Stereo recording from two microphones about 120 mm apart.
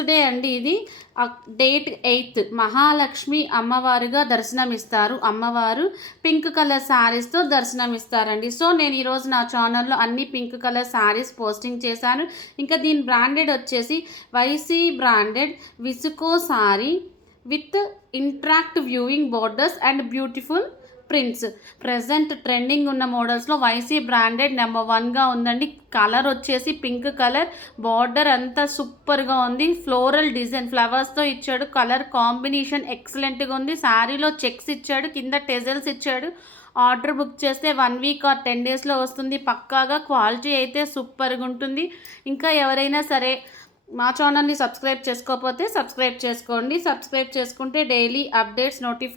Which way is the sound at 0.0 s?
30° left (ahead or behind).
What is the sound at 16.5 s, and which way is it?
A woman's voice, 30° left (ahead or behind).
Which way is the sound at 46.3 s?
35° left (ahead or behind).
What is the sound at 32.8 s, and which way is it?
A woman's voice, 15° left (ahead or behind).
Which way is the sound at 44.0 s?
30° left (ahead or behind).